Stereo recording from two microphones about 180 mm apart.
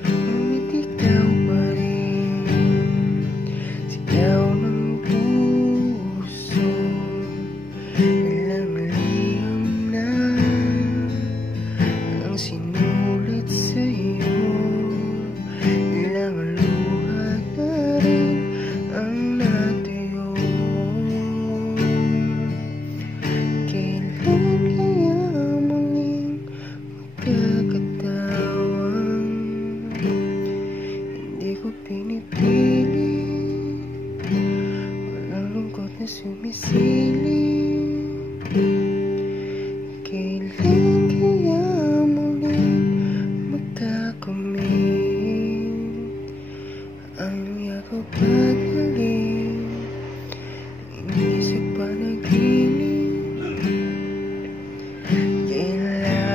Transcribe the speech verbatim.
ikaw pa rin, sigaw ng puso, ilang liham na ang sinulat sa'yo, ilang luha na rin ang natuyo. Kailan kaya muling magkakatawang hindi ko pinipili, walang lungkot na sumisilip. Kailan kaya muling magkakamit ang yakap at halim, inisip pa nag-ilim.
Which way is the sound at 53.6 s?
55° left (ahead or behind).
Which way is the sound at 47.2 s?
10° left (ahead or behind).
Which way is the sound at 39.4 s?
10° left (ahead or behind).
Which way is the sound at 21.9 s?
50° left (ahead or behind).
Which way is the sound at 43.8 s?
5° left (ahead or behind).